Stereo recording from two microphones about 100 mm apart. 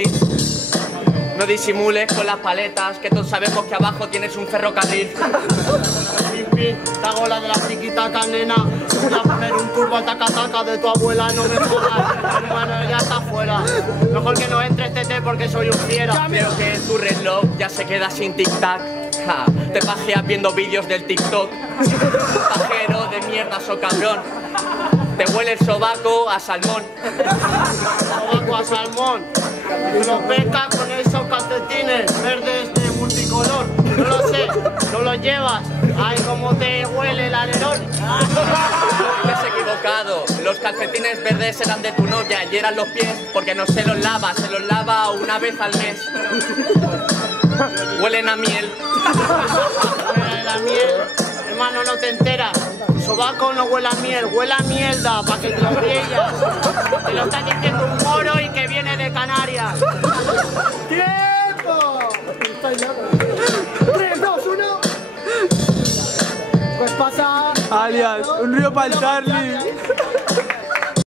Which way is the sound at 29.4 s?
30° right (ahead or behind).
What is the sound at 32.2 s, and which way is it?
Speech, 10° left (ahead or behind).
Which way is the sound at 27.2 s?
20° right (ahead or behind).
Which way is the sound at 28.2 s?
5° left (ahead or behind).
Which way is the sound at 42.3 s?
Centre (ahead or behind).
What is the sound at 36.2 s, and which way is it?
Music, 5° left (ahead or behind).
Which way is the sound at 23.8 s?
Centre (ahead or behind).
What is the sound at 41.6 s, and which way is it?
Speech, 20° left (ahead or behind).